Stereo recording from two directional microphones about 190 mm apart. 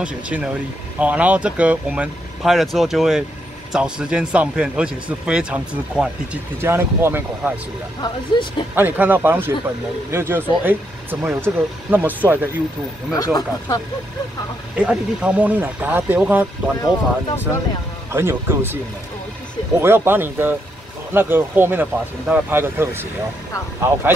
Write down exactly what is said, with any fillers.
血亲和力哦。然后这个我们拍了之后就会找时间上片，而且是非常之快，底底下那个画面快太水了。好，谢谢。啊，你看到白龙雪本人，你就觉得说，哎、欸，怎么有这个那么帅的 YouTube？ 有没有这种感觉？好。哎、欸，啊，你你头毛你来嘎的，我看短头发的女生很有个性的。哦，谢谢。我我要把你的那个后面的发型大概拍个特写哦。好。好，开始。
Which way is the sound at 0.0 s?
5° right (ahead or behind).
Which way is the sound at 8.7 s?
10° right (ahead or behind).